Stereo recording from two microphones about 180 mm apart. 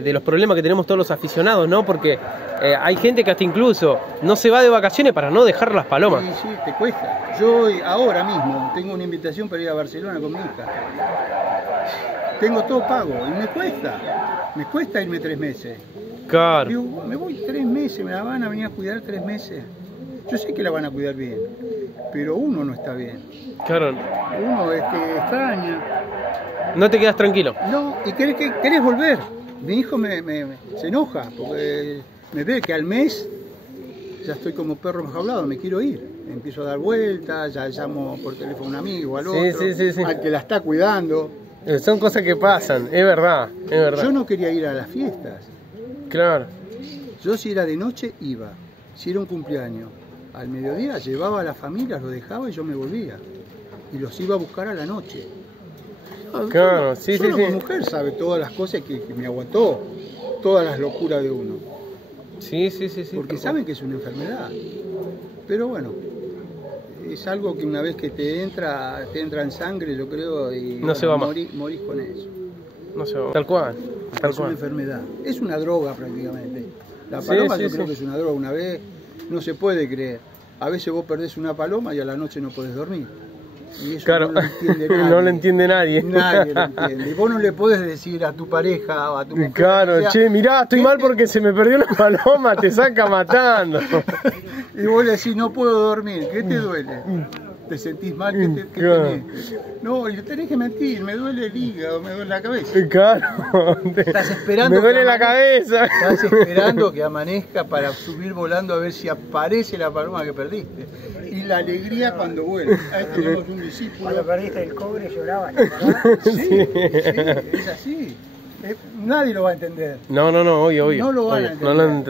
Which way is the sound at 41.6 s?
25° right (ahead or behind).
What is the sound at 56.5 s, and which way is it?
Speech, 20° right (ahead or behind).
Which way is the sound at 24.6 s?
10° right (ahead or behind).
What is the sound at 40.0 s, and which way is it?
Speech, 5° right (ahead or behind).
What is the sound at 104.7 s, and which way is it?
A man's voice, 20° right (ahead or behind).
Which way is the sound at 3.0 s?
10° right (ahead or behind).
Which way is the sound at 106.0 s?
5° right (ahead or behind).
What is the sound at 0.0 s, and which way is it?
Speech, 30° right (ahead or behind).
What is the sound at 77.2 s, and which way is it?
Speech, 25° right (ahead or behind).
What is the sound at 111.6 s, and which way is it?
Speech, 60° right (ahead or behind).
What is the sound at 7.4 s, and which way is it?
Speech, 5° right (ahead or behind).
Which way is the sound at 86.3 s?
20° right (ahead or behind).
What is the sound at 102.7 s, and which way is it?
A man's voice, 20° right (ahead or behind).